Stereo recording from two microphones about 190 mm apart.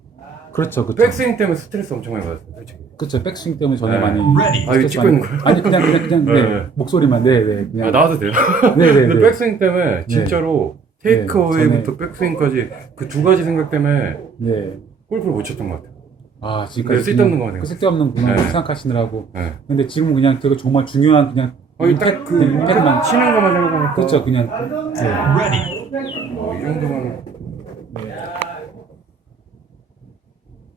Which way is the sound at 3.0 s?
20° left (ahead or behind).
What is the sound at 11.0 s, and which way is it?
Speech, 45° right (ahead or behind).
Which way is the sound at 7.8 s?
45° right (ahead or behind).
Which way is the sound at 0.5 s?
15° left (ahead or behind).